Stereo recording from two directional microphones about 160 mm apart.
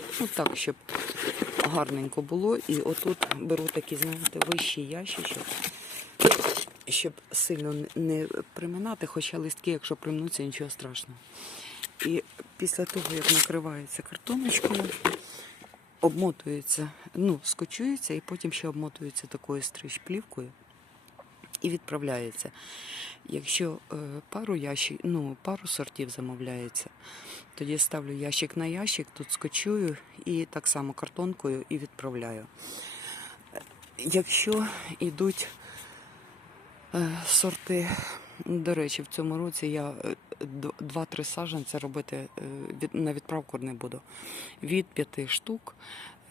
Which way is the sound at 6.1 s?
35° right (ahead or behind).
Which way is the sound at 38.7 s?
Centre (ahead or behind).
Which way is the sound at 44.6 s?
Centre (ahead or behind).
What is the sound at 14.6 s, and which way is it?
Speech, 20° left (ahead or behind).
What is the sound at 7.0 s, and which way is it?
Speech, 30° right (ahead or behind).